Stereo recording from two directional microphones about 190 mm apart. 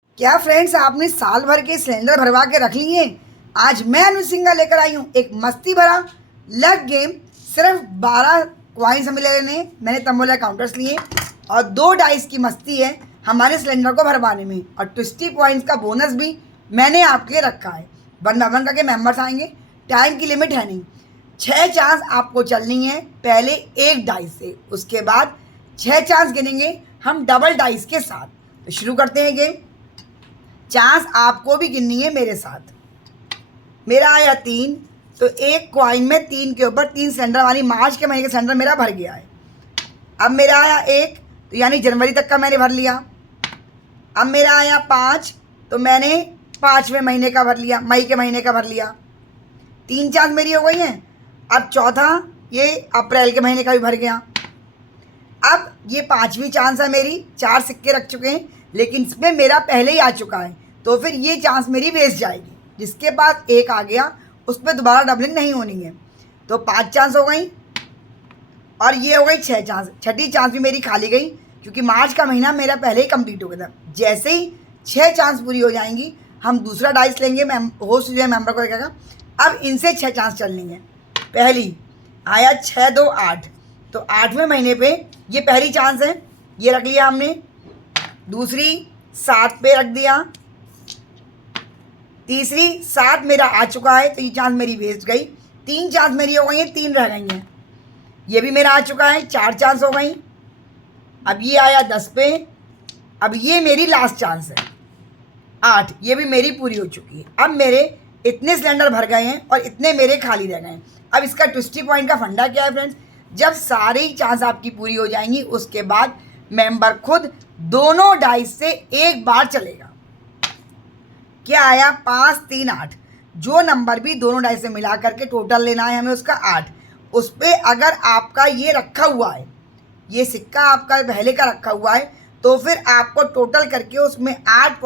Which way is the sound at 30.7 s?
20° right (ahead or behind).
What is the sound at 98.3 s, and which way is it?
Speech, 15° right (ahead or behind).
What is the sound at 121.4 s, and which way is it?
Speech, 15° right (ahead or behind).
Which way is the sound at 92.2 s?
15° right (ahead or behind).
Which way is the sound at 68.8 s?
15° right (ahead or behind).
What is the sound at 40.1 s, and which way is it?
Speech, 15° right (ahead or behind).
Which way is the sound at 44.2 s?
15° right (ahead or behind).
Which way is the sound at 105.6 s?
15° right (ahead or behind).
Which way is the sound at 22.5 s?
20° right (ahead or behind).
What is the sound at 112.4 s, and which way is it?
Speech, 20° right (ahead or behind).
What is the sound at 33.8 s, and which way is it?
A woman's voice, 15° right (ahead or behind).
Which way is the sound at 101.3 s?
20° right (ahead or behind).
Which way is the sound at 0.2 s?
25° right (ahead or behind).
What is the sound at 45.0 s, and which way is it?
A woman's voice, 20° right (ahead or behind).